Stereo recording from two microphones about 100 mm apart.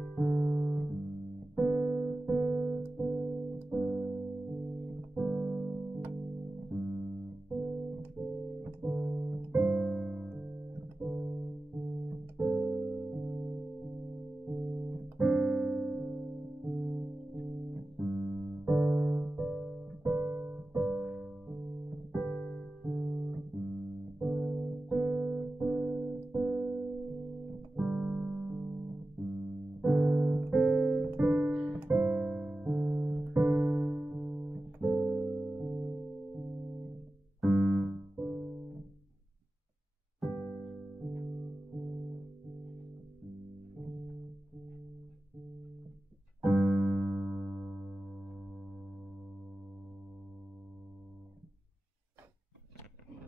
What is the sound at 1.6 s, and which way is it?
Piano, 20° right (ahead or behind).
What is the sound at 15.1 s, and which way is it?
Music, 10° right (ahead or behind).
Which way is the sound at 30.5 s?
10° right (ahead or behind).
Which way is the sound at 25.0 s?
20° right (ahead or behind).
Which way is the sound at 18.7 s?
15° right (ahead or behind).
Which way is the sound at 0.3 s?
15° right (ahead or behind).